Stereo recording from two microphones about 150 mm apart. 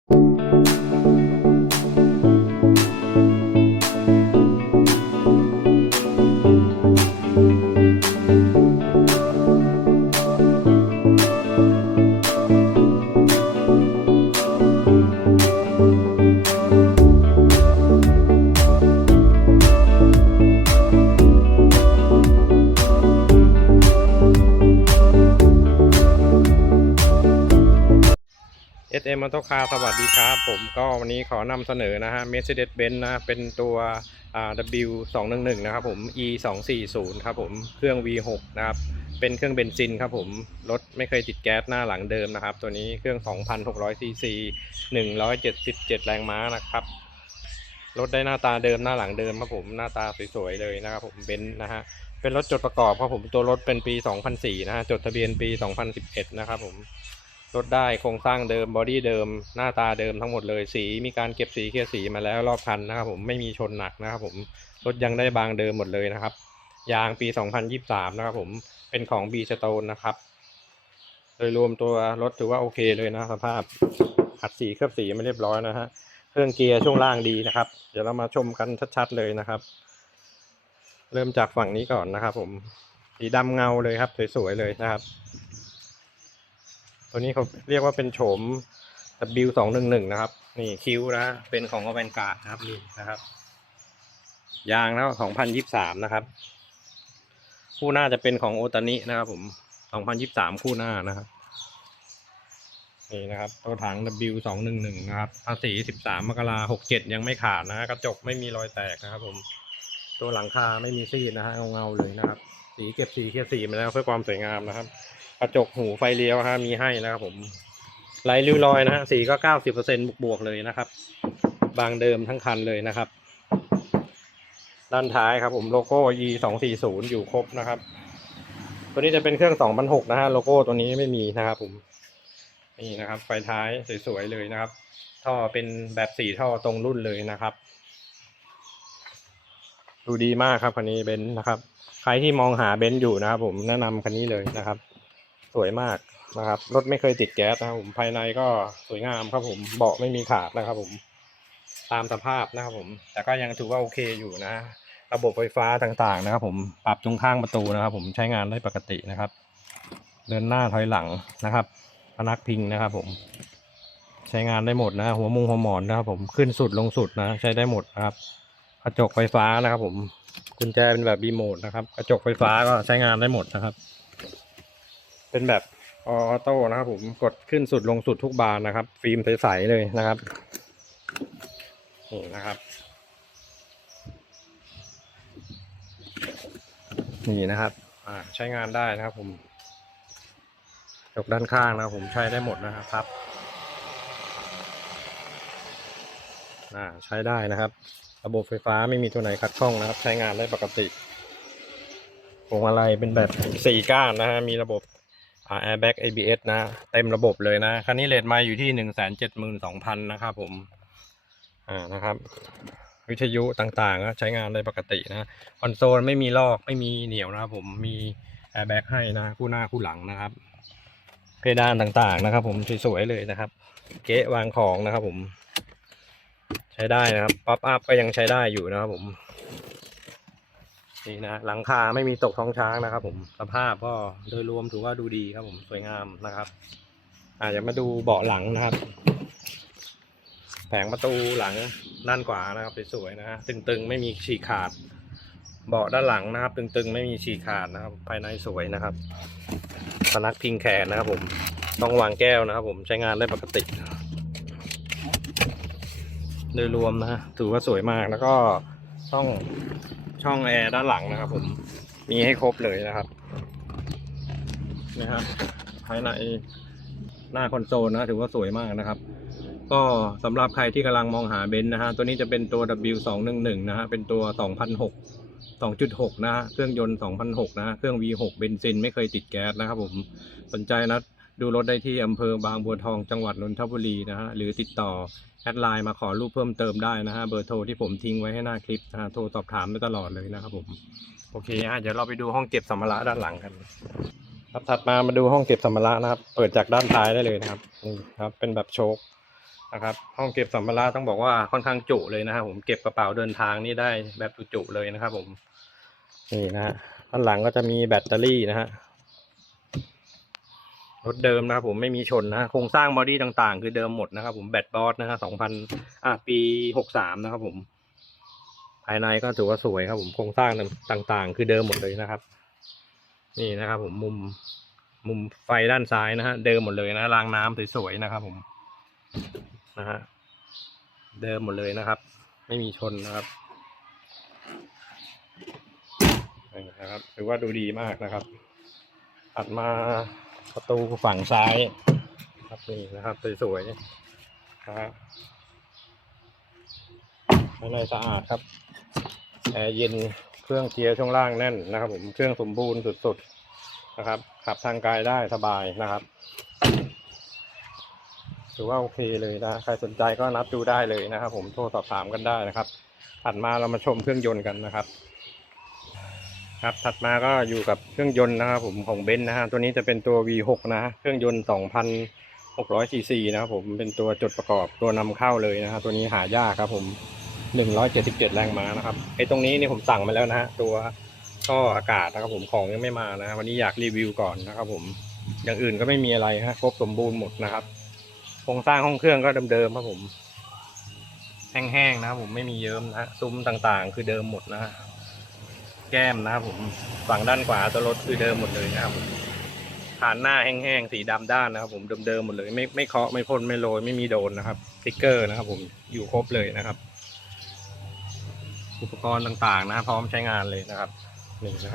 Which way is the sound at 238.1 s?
50° right (ahead or behind).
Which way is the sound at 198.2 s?
35° right (ahead or behind).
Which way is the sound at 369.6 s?
15° right (ahead or behind).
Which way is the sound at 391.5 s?
Centre (ahead or behind).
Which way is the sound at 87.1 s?
5° left (ahead or behind).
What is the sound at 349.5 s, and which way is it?
Speech, 25° right (ahead or behind).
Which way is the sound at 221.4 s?
5° right (ahead or behind).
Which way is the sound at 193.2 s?
20° right (ahead or behind).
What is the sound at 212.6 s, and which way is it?
Speech, centre (ahead or behind).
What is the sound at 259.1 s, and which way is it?
Speech, 25° left (ahead or behind).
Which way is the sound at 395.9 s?
5° right (ahead or behind).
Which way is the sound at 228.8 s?
Centre (ahead or behind).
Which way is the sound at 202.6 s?
30° left (ahead or behind).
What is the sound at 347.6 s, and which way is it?
Speech, 30° right (ahead or behind).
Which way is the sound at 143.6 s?
20° right (ahead or behind).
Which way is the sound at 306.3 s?
20° right (ahead or behind).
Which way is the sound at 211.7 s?
25° right (ahead or behind).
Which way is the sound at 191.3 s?
15° right (ahead or behind).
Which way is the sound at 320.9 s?
5° left (ahead or behind).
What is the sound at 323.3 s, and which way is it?
Speech, centre (ahead or behind).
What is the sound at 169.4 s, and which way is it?
Speech, 10° right (ahead or behind).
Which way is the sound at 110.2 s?
20° left (ahead or behind).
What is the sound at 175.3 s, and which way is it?
Speech, 15° right (ahead or behind).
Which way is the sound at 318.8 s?
20° right (ahead or behind).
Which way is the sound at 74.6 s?
15° right (ahead or behind).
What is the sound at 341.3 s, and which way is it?
Speech, 40° right (ahead or behind).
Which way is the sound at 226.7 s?
5° right (ahead or behind).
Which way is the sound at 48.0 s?
Centre (ahead or behind).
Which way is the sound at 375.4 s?
15° right (ahead or behind).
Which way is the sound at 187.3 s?
20° right (ahead or behind).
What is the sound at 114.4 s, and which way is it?
Speech, 10° right (ahead or behind).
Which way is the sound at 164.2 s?
15° left (ahead or behind).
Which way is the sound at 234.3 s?
35° left (ahead or behind).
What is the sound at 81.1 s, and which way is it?
Speech, centre (ahead or behind).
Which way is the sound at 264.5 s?
25° left (ahead or behind).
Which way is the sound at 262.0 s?
10° right (ahead or behind).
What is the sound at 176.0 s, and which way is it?
Speech, centre (ahead or behind).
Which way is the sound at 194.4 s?
15° right (ahead or behind).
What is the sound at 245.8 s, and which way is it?
Speech, 10° right (ahead or behind).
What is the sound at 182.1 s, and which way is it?
Speech, centre (ahead or behind).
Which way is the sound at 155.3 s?
15° right (ahead or behind).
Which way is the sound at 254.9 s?
65° right (ahead or behind).